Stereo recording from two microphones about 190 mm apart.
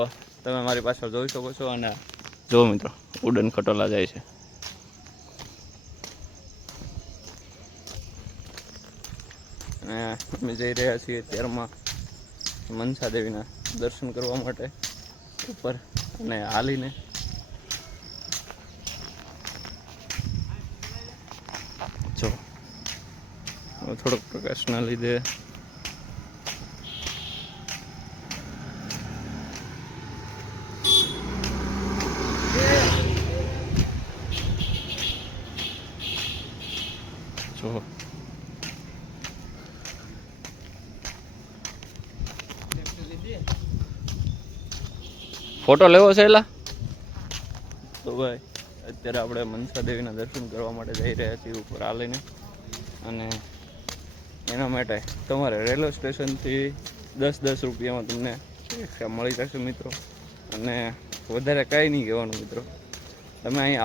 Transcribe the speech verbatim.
તમે મારી પાછળ જોઈ શકો છો અને જો મિત્રો ઉડન ખટોલા જાય છે. અને અમે જઈ રહ્યા છીએ ત્યારમાં મનસા દેવીના દર્શન કરવા માટે ઉપર અને હાલીને. જો થોડોક પ્રકાશના લીધે જો ફોટો લેવો છે એલા તો ભાઈ અત્યારે આપણે મનસા દેવીના દર્શન કરવા માટે જઈ રહ્યા છીએ ઉપર હાલીને. અને એના માટે તમારે રેલવે સ્ટેશનથી દસ દસ રૂપિયામાં તમને રિક્ષા મળી જશે મિત્રો. અને વધારે કાંઈ નહીં કહેવાનું મિત્રો, તમે અહીં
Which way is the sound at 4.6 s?
15° right (ahead or behind).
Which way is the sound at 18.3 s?
5° right (ahead or behind).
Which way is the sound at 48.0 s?
25° left (ahead or behind).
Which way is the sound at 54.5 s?
15° left (ahead or behind).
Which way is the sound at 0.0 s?
20° left (ahead or behind).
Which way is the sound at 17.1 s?
5° right (ahead or behind).